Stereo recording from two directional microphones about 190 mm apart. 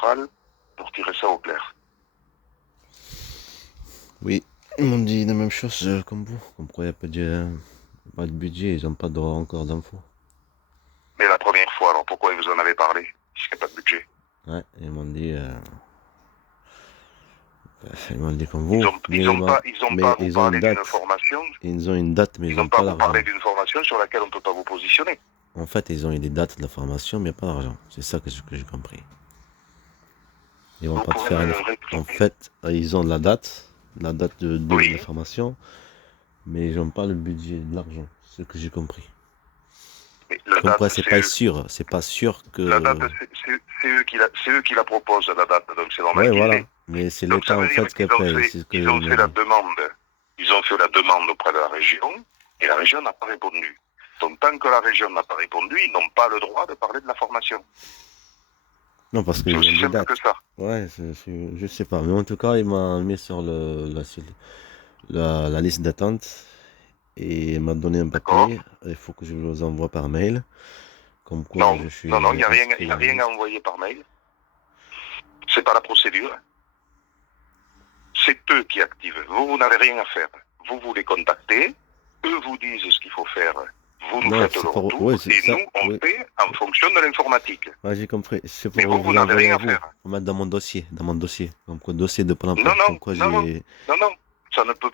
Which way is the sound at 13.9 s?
65° left (ahead or behind).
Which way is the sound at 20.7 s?
65° left (ahead or behind).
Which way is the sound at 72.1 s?
65° left (ahead or behind).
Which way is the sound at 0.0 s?
65° left (ahead or behind).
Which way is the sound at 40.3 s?
65° left (ahead or behind).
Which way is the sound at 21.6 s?
35° left (ahead or behind).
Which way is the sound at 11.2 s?
65° left (ahead or behind).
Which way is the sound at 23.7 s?
65° left (ahead or behind).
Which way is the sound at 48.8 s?
65° left (ahead or behind).